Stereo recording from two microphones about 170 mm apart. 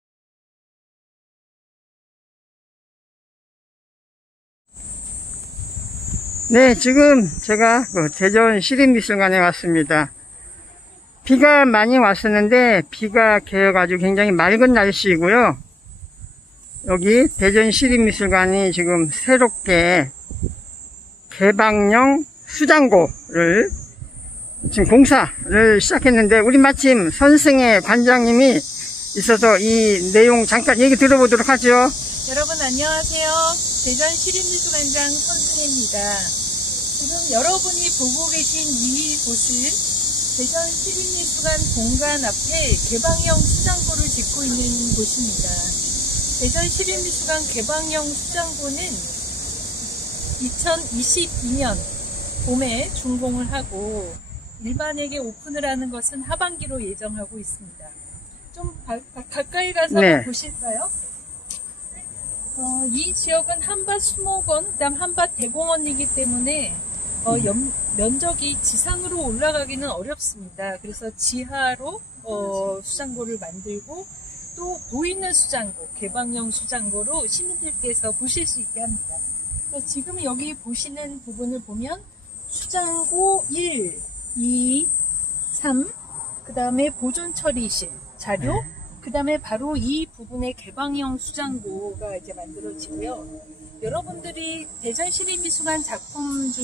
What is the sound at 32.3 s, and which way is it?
Speech, 20° right (ahead or behind).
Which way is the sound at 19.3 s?
Centre (ahead or behind).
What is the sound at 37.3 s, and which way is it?
Speech, centre (ahead or behind).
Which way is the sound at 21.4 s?
Centre (ahead or behind).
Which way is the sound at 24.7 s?
5° left (ahead or behind).